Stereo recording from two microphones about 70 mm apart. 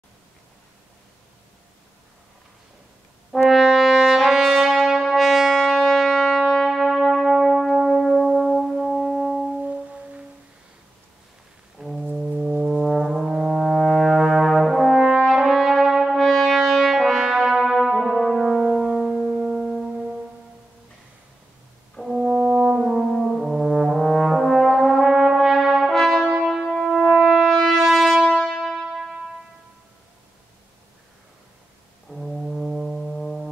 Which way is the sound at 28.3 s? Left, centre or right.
Centre.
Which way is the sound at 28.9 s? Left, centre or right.
Centre.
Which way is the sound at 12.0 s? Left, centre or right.
Right.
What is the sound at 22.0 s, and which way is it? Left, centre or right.
Brass instrument, centre.